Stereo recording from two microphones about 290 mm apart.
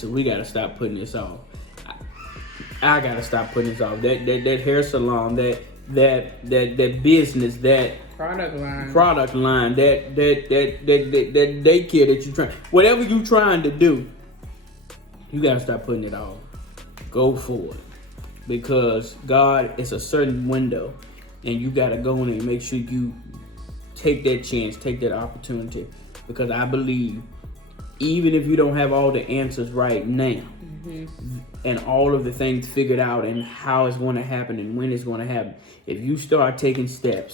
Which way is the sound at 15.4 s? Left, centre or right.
Centre.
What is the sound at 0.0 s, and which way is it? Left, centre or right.
Speech, centre.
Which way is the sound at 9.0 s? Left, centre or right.
Centre.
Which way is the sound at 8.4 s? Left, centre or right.
Centre.